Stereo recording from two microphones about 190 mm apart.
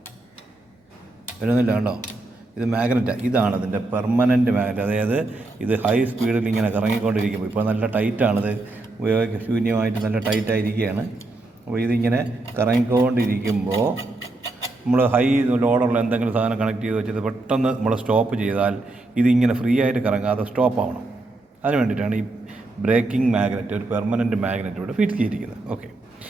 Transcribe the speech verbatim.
വരുന്നില്ല കണ്ടോ, ഇത് മാഗ്നറ്റാണ്. ഇതാണ് അതിൻ്റെ പെർമനൻറ്റ് മാഗ്നറ്റ്. അതായത് ഇത് ഹൈ സ്പീഡിൽ ഇങ്ങനെ കറങ്ങിക്കൊണ്ടിരിക്കുമ്പോൾ ഇപ്പോൾ നല്ല ടൈറ്റാണിത്, ഉപയോഗശൂന്യമായിട്ട് നല്ല ടൈറ്റായിരിക്കുകയാണ്. അപ്പോൾ ഇതിങ്ങനെ കറങ്ങിക്കൊണ്ടിരിക്കുമ്പോൾ നമ്മൾ ഹൈ ലോഡുള്ള എന്തെങ്കിലും സാധനം കണക്ട് ചെയ്ത് വെച്ചത് പെട്ടെന്ന് നമ്മൾ സ്റ്റോപ്പ് ചെയ്താൽ ഇതിങ്ങനെ ഫ്രീ ആയിട്ട് കറങ്ങാതെ സ്റ്റോപ്പ് ആവണം. അതിന് വേണ്ടിയിട്ടാണ് ഈ ബ്രേക്കിംഗ് മാഗ്നറ്റ്, ഒരു പെർമനൻറ്റ് മാഗ്നറ്റ് ഇവിടെ ഫിറ്റ് ചെയ്തിരിക്കുന്നത്. ഓക്കെ,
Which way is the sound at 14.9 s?
10° right (ahead or behind).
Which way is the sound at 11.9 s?
10° right (ahead or behind).